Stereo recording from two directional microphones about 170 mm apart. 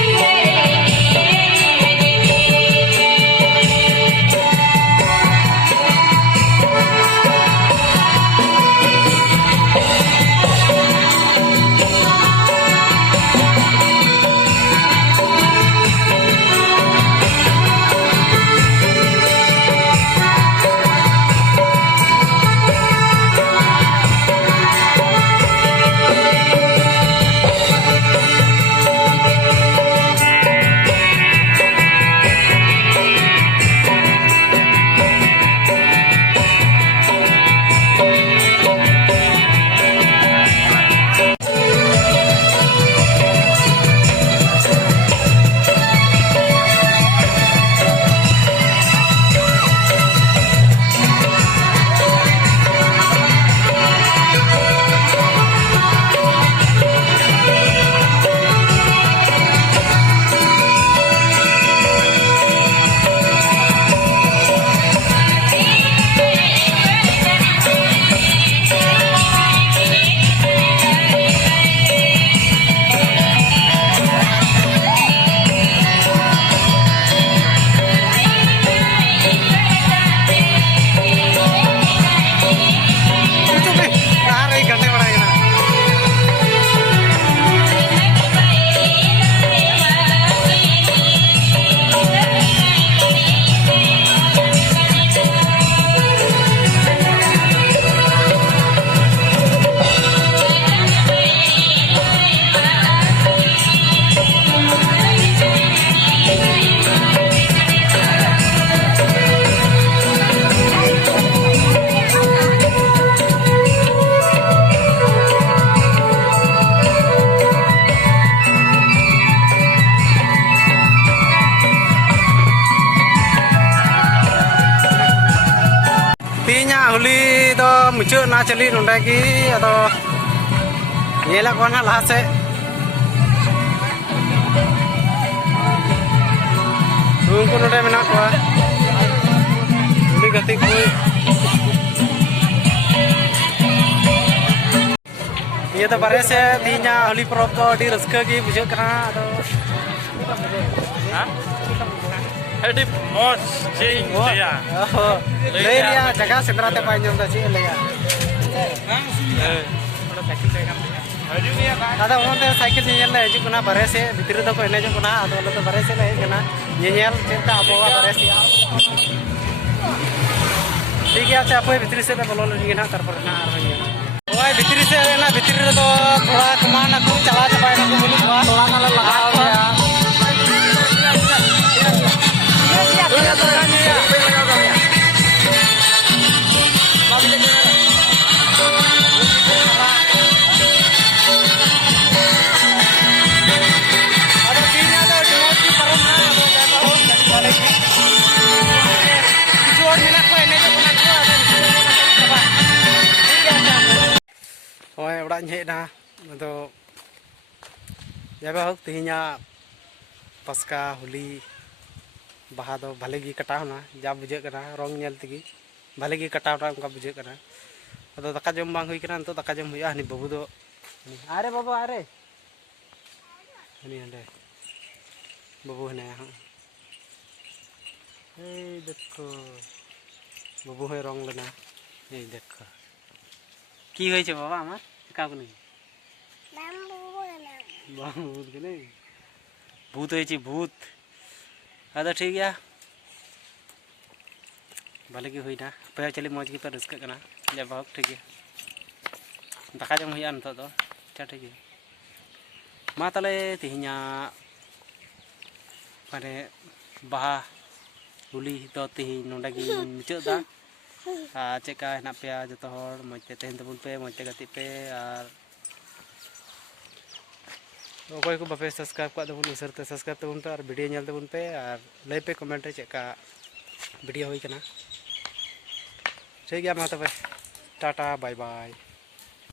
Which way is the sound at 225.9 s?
5° left (ahead or behind).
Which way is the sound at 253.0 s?
5° left (ahead or behind).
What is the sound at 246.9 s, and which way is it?
Speech, 15° left (ahead or behind).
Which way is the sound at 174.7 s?
Centre (ahead or behind).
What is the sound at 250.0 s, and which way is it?
Speech, centre (ahead or behind).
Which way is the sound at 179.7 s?
25° right (ahead or behind).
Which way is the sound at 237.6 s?
Centre (ahead or behind).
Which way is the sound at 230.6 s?
10° left (ahead or behind).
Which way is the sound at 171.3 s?
5° right (ahead or behind).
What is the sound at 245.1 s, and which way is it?
Speech, centre (ahead or behind).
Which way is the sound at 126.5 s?
Centre (ahead or behind).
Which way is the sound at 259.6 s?
20° right (ahead or behind).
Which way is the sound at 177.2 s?
Centre (ahead or behind).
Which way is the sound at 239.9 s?
Centre (ahead or behind).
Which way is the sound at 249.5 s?
Centre (ahead or behind).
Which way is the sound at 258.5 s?
Centre (ahead or behind).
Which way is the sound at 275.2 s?
10° right (ahead or behind).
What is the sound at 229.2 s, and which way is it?
Speech, 15° left (ahead or behind).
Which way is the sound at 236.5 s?
10° right (ahead or behind).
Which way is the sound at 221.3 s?
25° left (ahead or behind).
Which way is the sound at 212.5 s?
Centre (ahead or behind).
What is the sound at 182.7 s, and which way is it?
Music, 20° right (ahead or behind).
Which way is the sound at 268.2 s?
10° left (ahead or behind).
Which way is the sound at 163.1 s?
5° left (ahead or behind).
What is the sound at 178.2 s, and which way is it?
Music, 20° left (ahead or behind).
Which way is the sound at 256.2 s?
Centre (ahead or behind).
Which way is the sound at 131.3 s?
Centre (ahead or behind).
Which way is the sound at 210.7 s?
Centre (ahead or behind).